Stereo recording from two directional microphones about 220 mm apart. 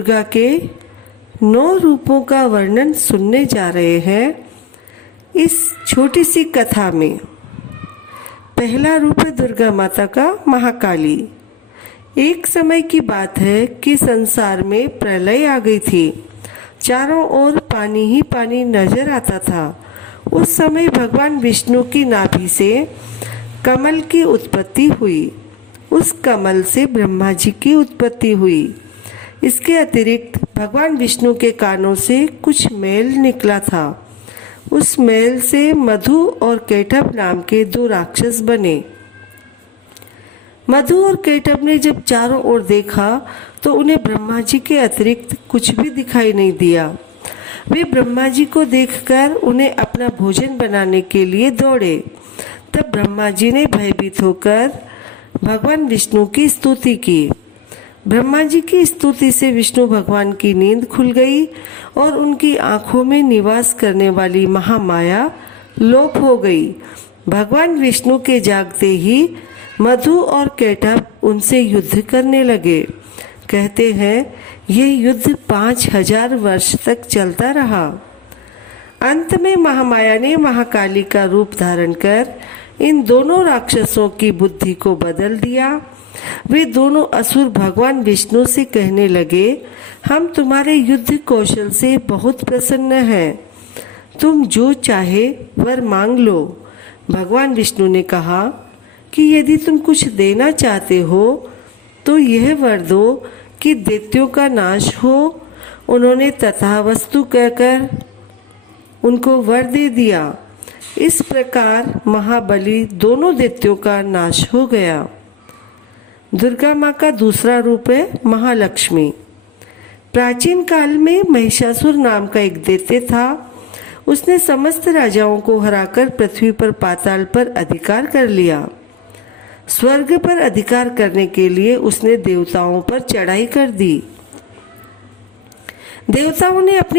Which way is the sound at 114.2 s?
50° left (ahead or behind).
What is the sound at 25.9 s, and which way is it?
A woman's voice, 50° left (ahead or behind).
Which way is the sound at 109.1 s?
45° left (ahead or behind).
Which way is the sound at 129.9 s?
50° left (ahead or behind).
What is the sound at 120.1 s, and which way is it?
Speech, 50° left (ahead or behind).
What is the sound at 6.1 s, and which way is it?
A woman's voice, 50° left (ahead or behind).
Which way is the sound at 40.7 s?
50° left (ahead or behind).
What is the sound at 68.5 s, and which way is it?
A woman's voice, 50° left (ahead or behind).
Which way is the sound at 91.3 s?
50° left (ahead or behind).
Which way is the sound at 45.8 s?
50° left (ahead or behind).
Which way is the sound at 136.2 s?
50° left (ahead or behind).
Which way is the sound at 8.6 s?
50° left (ahead or behind).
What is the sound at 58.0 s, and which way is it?
Speech, 50° left (ahead or behind).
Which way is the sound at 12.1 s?
50° left (ahead or behind).